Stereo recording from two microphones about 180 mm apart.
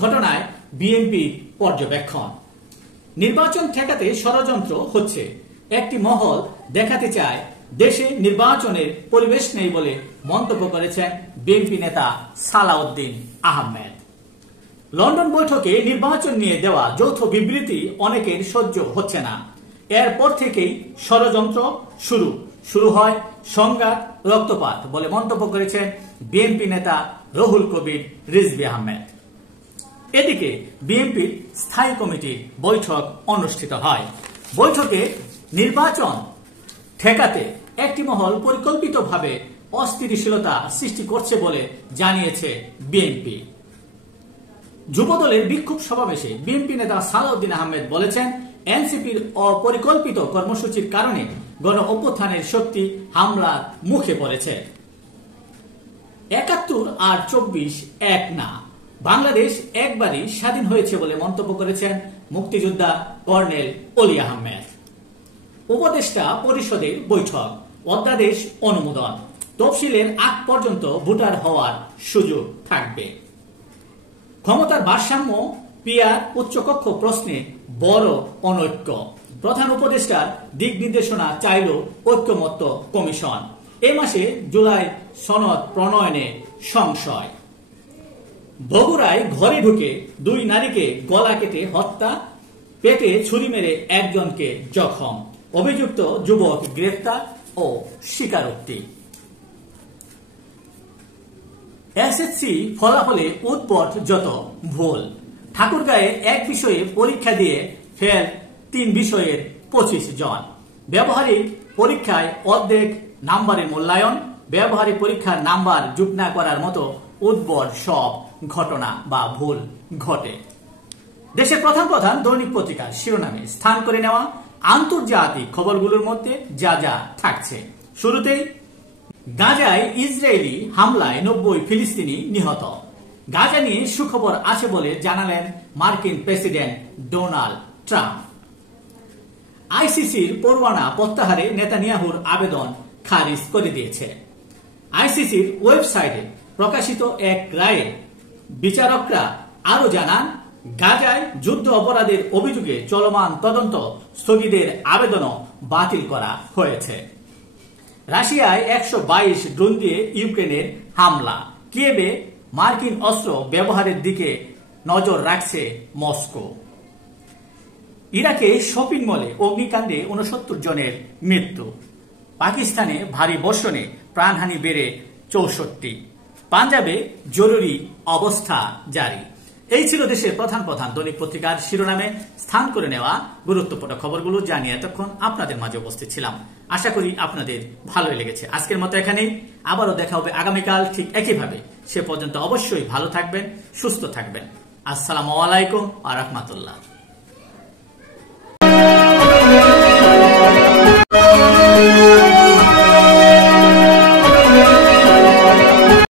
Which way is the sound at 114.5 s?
15° left (ahead or behind).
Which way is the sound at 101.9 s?
15° left (ahead or behind).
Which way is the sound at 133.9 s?
20° left (ahead or behind).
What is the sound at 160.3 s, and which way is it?
Speech, 15° left (ahead or behind).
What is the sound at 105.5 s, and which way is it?
A woman's voice, 15° left (ahead or behind).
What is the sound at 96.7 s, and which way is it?
A woman's voice, 15° left (ahead or behind).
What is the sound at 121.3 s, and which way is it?
Speech, 10° left (ahead or behind).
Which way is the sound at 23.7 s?
20° left (ahead or behind).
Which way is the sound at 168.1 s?
10° left (ahead or behind).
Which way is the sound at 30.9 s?
15° left (ahead or behind).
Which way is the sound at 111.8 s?
15° left (ahead or behind).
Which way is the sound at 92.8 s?
40° left (ahead or behind).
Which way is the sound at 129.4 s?
20° left (ahead or behind).